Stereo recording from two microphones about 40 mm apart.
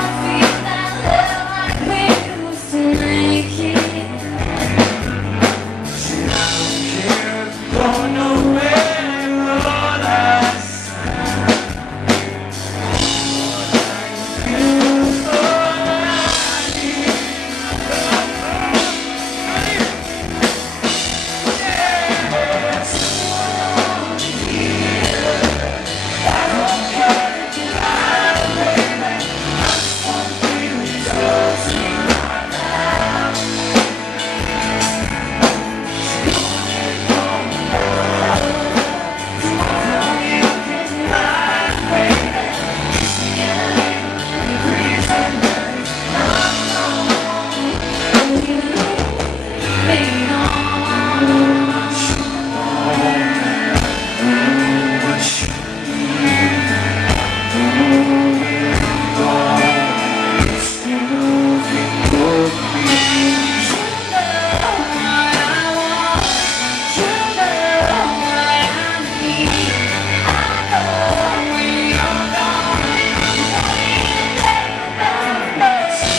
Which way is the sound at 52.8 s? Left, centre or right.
Centre.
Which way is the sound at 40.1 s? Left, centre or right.
Right.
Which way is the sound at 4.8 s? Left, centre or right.
Right.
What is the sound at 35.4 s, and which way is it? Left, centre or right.
Music, right.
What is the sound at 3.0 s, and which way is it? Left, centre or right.
Music, centre.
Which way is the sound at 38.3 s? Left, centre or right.
Right.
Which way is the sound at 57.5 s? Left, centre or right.
Centre.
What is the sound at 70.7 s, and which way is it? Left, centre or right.
Music, centre.